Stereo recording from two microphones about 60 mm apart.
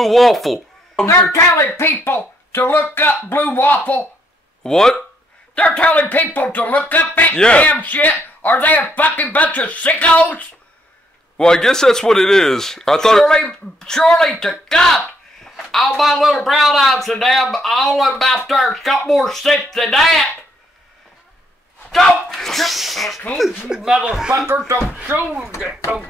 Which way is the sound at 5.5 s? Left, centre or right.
Left.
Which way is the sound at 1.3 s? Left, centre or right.
Left.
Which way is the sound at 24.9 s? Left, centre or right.
Right.